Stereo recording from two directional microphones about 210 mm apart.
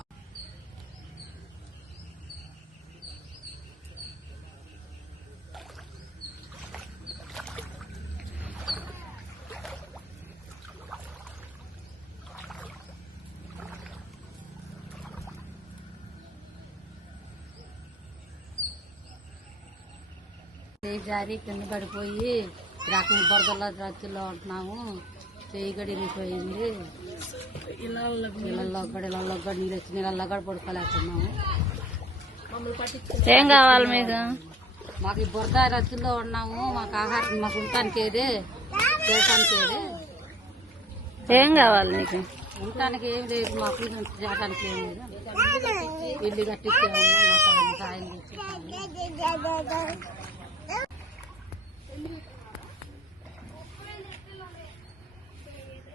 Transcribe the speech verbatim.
జారి కింద పడిపోయి రకం బురదలో రచ్చులో ఉంటున్నాము. చెయ్యి కూడా ఇరిగిపోయింది. ఇళ్ళల్లో కూడా ఇళ్ళల్లో కూడా నీళ్ళు వచ్చి నీళ్ళల్లో కూడా పడుకోలేకున్నాము. ఏం కావాలి మీకు? మాకు ఈ బురద రచ్చుల్లో ఉన్నాము. మాకు ఆహారం మాకు ఉండటానికి ఏదే చేయటానికి ఏదే ఏం కావాలి మీకు? ఉండటానికి ఏం లేదు. మాకు చేయడానికి ఏం లేదు. ఇల్లు కట్టించాము. మాకు సాయం చేసి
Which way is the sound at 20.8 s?
Centre (ahead or behind).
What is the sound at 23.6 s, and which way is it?
Speech, centre (ahead or behind).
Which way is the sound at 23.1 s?
20° right (ahead or behind).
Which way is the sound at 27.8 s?
60° left (ahead or behind).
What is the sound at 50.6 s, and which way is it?
Splash, 15° left (ahead or behind).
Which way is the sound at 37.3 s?
Centre (ahead or behind).